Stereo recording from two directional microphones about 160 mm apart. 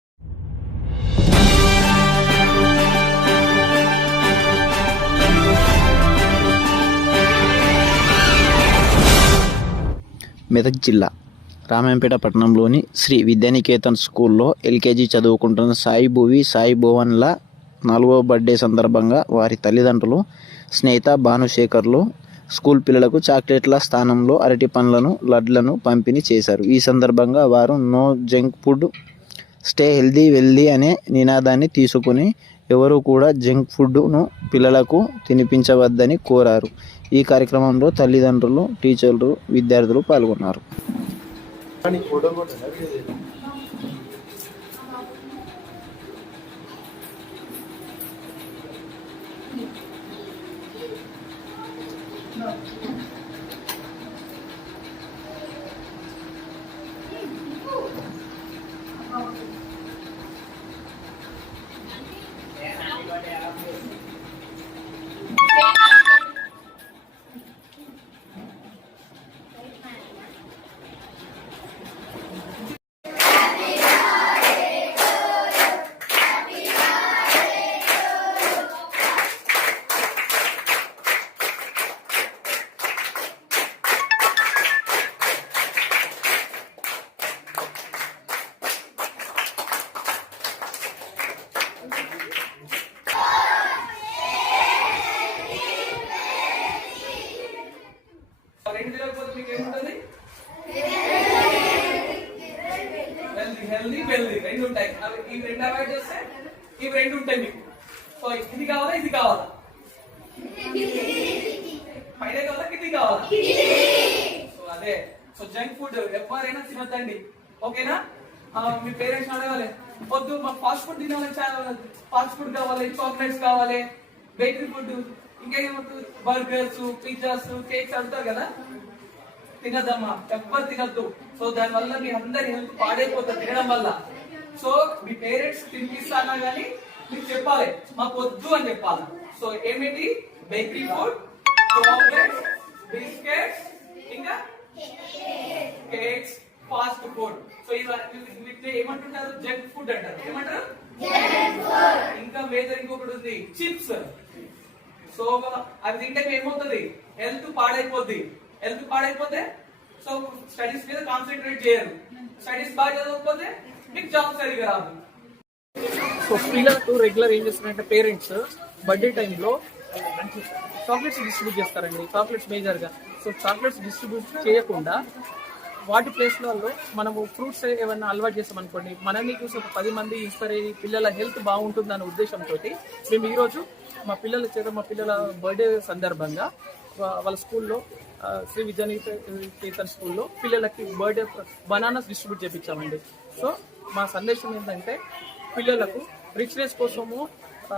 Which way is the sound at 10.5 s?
25° left (ahead or behind).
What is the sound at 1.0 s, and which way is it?
Music, 5° left (ahead or behind).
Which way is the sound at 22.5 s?
20° left (ahead or behind).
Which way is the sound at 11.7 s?
35° left (ahead or behind).